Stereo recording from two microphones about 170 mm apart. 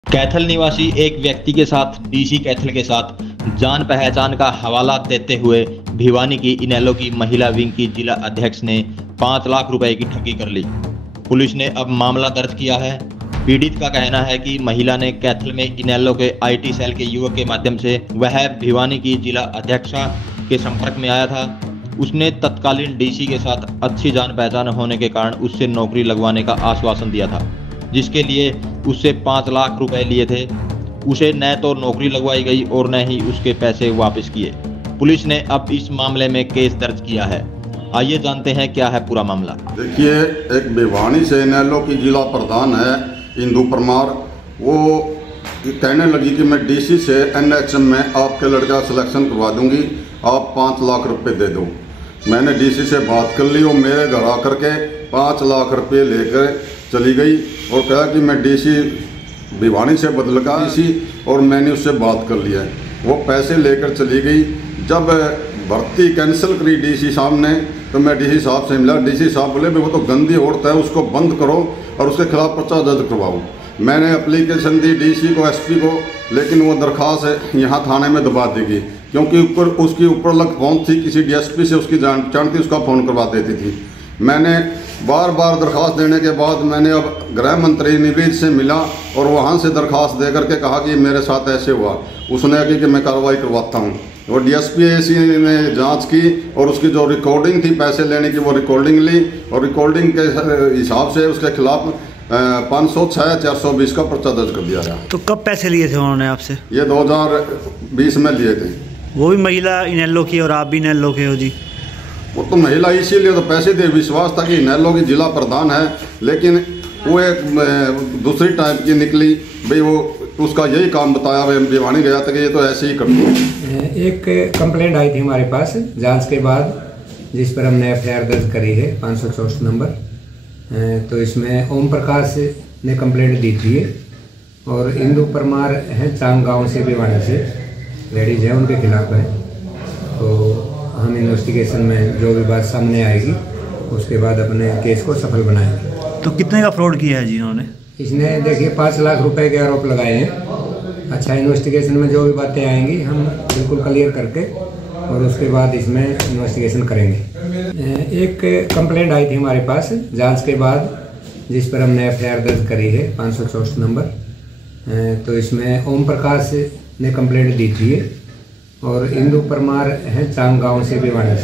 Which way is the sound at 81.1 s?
5° left (ahead or behind).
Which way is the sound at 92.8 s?
5° left (ahead or behind).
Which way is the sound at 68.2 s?
5° left (ahead or behind).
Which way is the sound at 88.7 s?
5° left (ahead or behind).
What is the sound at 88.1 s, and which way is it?
A man's voice, 30° left (ahead or behind).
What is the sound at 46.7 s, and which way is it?
A man's voice, 30° left (ahead or behind).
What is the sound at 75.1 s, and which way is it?
A man's voice, 30° left (ahead or behind).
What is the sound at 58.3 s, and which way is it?
A man's voice, 25° left (ahead or behind).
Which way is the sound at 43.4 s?
5° left (ahead or behind).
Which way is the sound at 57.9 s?
5° left (ahead or behind).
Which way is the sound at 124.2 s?
Centre (ahead or behind).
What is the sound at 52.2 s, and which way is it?
A man's voice, 5° left (ahead or behind).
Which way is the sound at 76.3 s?
5° left (ahead or behind).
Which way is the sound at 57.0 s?
25° left (ahead or behind).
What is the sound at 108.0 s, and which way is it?
A man's voice, 5° left (ahead or behind).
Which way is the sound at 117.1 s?
5° left (ahead or behind).